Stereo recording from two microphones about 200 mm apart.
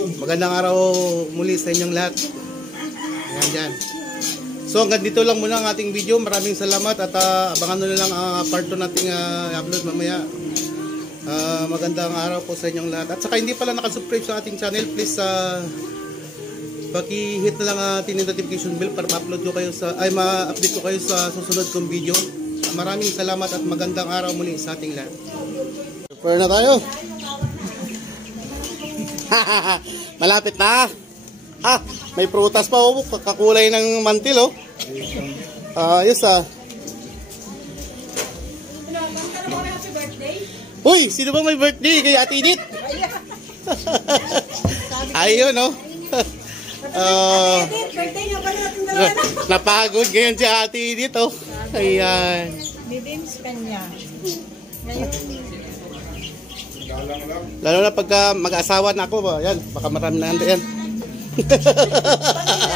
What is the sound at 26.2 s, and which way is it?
Speech, 20° right (ahead or behind).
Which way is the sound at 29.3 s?
20° right (ahead or behind).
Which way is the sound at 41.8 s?
10° right (ahead or behind).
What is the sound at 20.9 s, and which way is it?
A man's voice, centre (ahead or behind).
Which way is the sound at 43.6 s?
10° right (ahead or behind).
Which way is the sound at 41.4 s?
5° right (ahead or behind).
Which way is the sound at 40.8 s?
20° right (ahead or behind).